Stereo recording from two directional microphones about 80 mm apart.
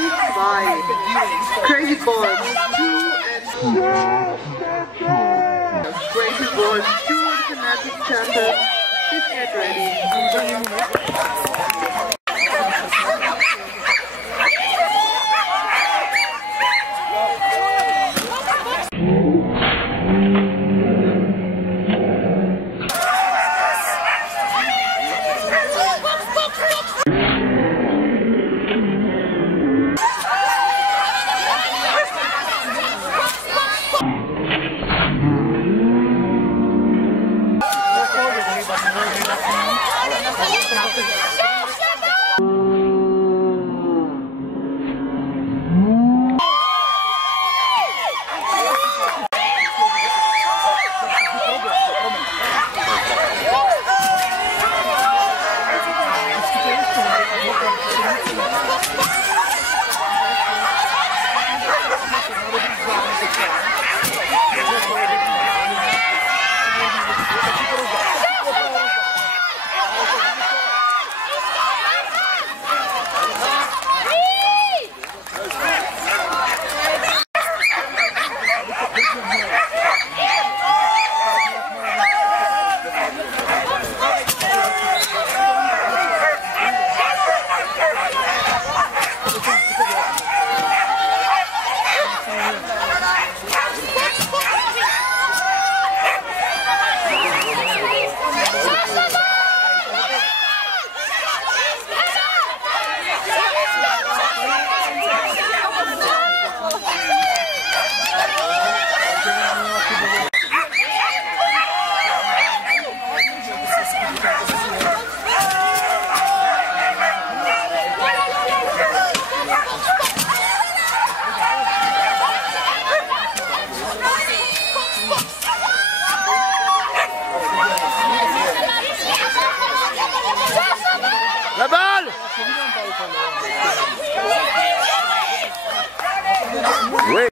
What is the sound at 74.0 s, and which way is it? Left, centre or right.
Crowd, left.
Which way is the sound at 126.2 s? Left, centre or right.
Right.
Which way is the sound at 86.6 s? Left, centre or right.
Centre.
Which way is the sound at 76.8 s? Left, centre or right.
Right.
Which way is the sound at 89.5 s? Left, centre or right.
Right.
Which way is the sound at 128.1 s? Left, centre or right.
Right.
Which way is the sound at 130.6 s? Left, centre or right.
Left.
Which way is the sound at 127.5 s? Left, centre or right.
Centre.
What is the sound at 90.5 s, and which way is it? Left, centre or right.
Bow-wow, right.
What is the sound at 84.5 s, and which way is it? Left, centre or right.
Run, right.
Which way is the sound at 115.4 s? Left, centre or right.
Right.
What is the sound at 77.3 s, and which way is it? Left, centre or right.
Dog, centre.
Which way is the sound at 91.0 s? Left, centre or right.
Centre.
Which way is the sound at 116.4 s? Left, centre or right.
Right.